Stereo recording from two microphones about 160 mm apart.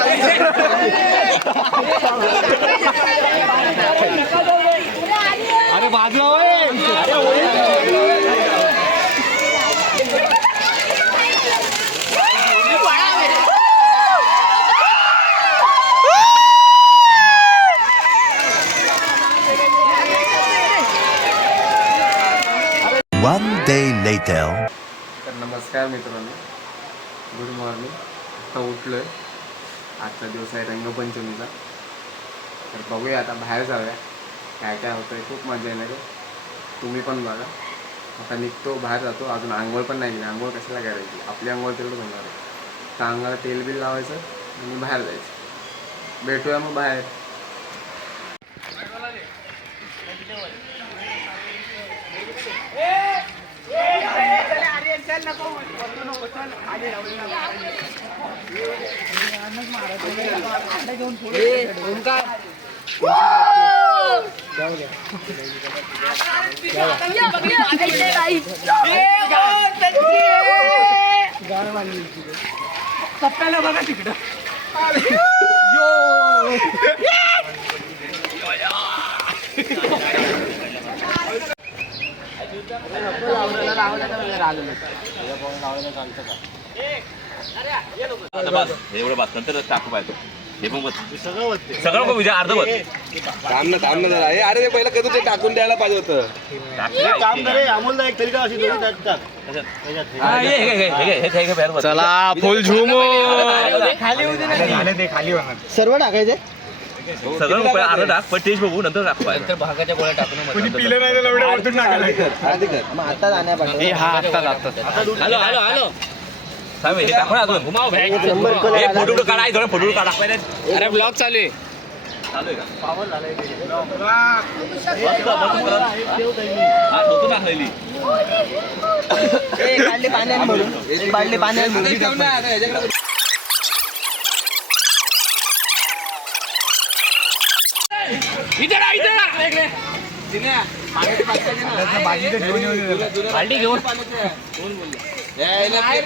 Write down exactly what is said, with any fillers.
अरे बाजू One day later. तर नमस्कार मित्रांनो, गुड मॉर्निंग. आता उठलो आहे. आजचा दिवस आहे रंगपंचमीचा. तर बघूया आता बाहेर जाऊया काय काय होतं आहे. खूप मजा येणार आहे, तुम्ही पण बघा. आता निघतो, बाहेर जातो. अजून आंघोळ पण नाही केली. आंघोळ कशाला करायची, आपली आंघोळ तेवढं होणार आहे. तर अंगाला तेल बिल लावायचं आणि बाहेर जायचं. भेटूया मग बाहेर. कप्प्याला बघा तिकडं. एवढं बस नंतर टाकू पाहिजे. हे पण सगळं सगळं विजय अर्ध बस. काम ना काम ना अरे पहिलं कधी ते टाकून द्यायला पाहिजे होतं. काम करे अमोलला एक तरी अशी चला फुल झुमो खाली होते खाली होणार. सर्व टाकायचे सगळं अर्ध टाक, पण टेस्ट बघू नंतर टाकू पाहिजे. भागाच्या गोळ्या टाकून पिलं नाही मग आता जाण्यापासून हा आता हॅलो हॅलो हॅलो हे टाकून अजून फोटो काढा. थोडा फोटो काढा. अरे ब्लॉग चालू आहे. चालू आहे का पावर झालाय आज होतो ना खाली. एक बादली पाण्याने भरून एक बादली पाण्याने भरून इधर आ इधर बाल्टी घेऊन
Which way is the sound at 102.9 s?
5° left (ahead or behind).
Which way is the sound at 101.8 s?
5° left (ahead or behind).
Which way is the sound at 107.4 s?
5° left (ahead or behind).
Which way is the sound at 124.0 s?
15° left (ahead or behind).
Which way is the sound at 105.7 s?
50° right (ahead or behind).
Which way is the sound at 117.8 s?
60° left (ahead or behind).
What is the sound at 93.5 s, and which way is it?
A man's voice, 55° right (ahead or behind).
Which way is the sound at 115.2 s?
40° left (ahead or behind).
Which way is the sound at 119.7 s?
45° left (ahead or behind).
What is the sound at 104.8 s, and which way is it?
Speech, 15° left (ahead or behind).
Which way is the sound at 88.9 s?
50° left (ahead or behind).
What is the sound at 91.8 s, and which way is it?
A man's voice, centre (ahead or behind).